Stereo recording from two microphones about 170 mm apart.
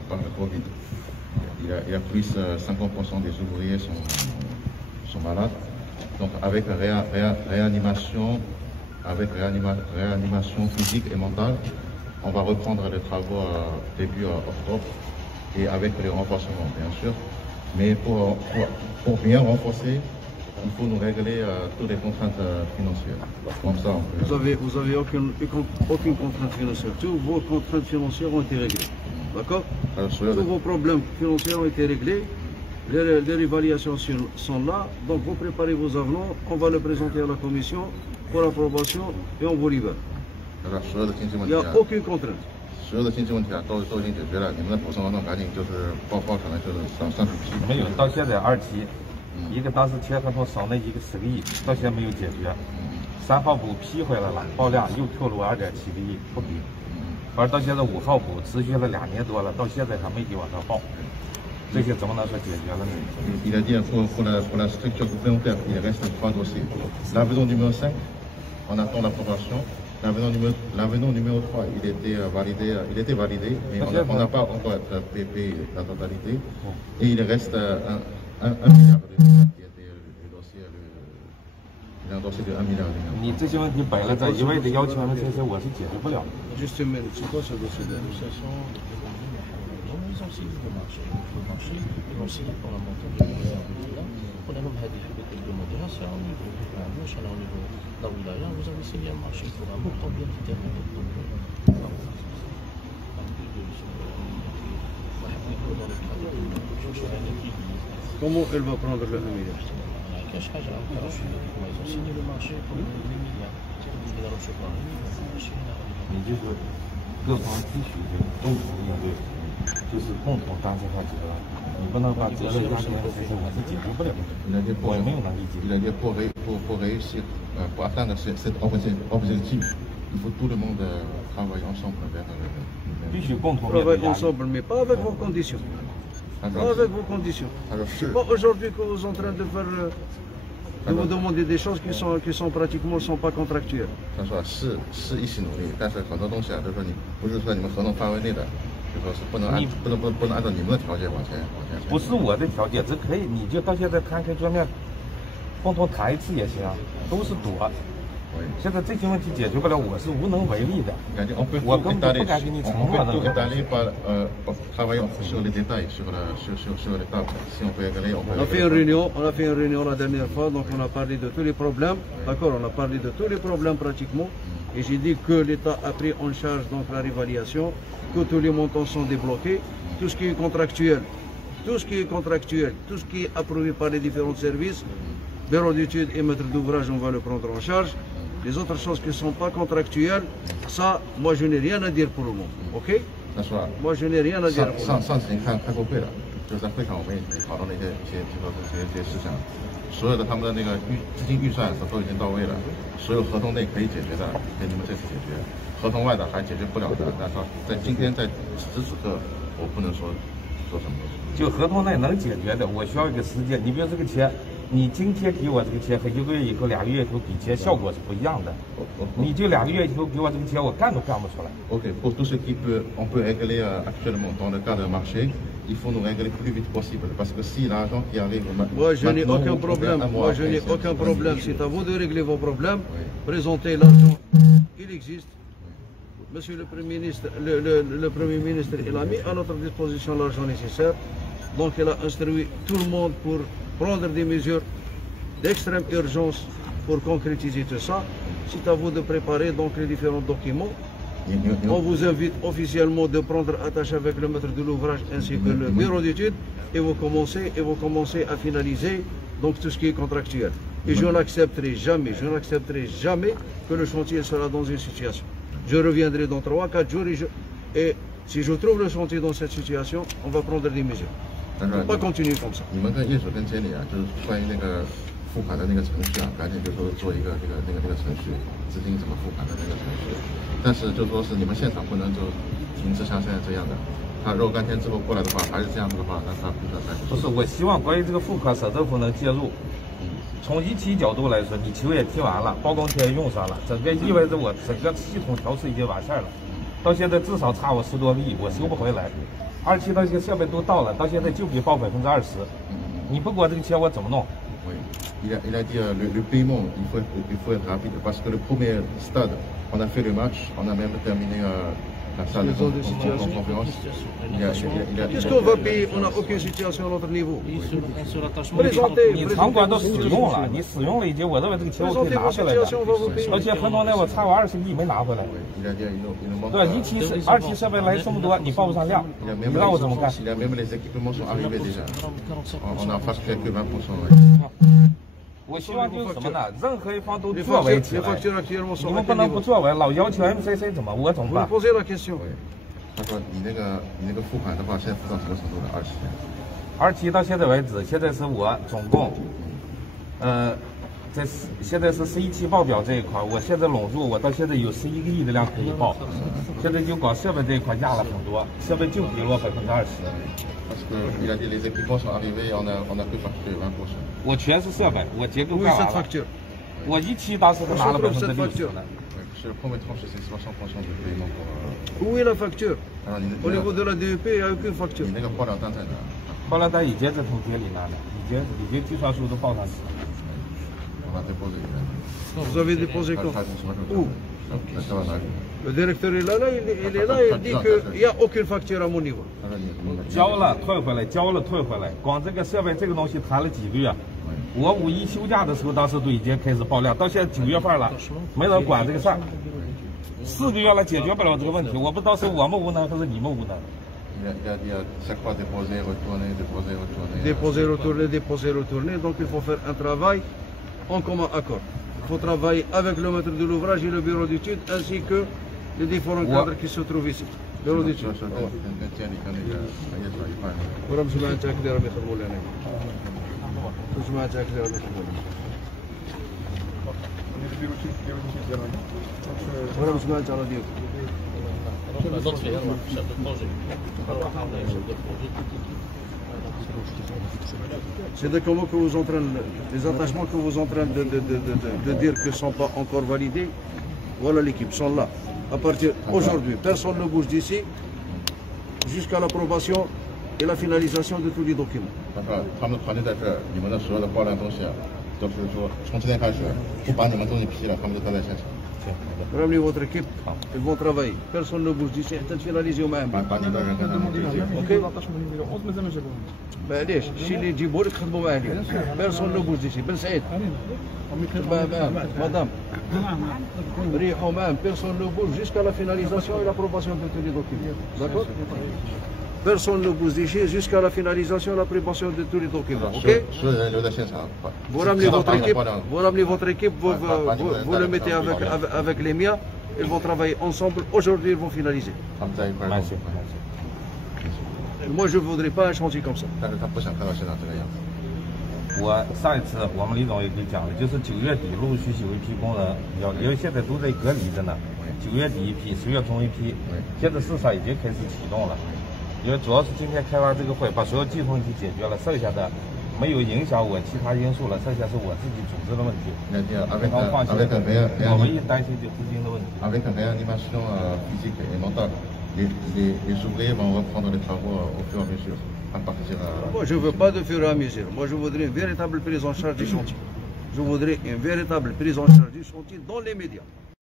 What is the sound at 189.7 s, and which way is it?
Speech, 5° left (ahead or behind).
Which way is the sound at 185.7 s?
10° left (ahead or behind).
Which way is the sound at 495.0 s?
Centre (ahead or behind).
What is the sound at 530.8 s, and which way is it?
Speech, centre (ahead or behind).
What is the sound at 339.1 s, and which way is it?
A man's voice, 25° right (ahead or behind).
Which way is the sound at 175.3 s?
10° left (ahead or behind).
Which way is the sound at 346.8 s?
15° right (ahead or behind).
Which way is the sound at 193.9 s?
5° left (ahead or behind).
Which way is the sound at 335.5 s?
40° right (ahead or behind).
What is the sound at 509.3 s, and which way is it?
Speech, 25° right (ahead or behind).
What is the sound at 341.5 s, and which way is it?
Speech, 10° left (ahead or behind).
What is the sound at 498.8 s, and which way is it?
Speech, 30° right (ahead or behind).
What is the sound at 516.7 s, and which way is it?
A man's voice, 30° right (ahead or behind).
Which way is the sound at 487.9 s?
Centre (ahead or behind).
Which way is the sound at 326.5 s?
30° right (ahead or behind).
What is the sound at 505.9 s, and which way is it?
Speech, 20° right (ahead or behind).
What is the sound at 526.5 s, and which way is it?
Speech, centre (ahead or behind).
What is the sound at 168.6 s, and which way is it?
Speech, 15° left (ahead or behind).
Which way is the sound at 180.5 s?
5° left (ahead or behind).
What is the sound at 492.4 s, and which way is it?
Speech, 30° right (ahead or behind).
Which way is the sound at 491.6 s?
5° left (ahead or behind).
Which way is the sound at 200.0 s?
10° right (ahead or behind).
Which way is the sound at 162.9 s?
10° right (ahead or behind).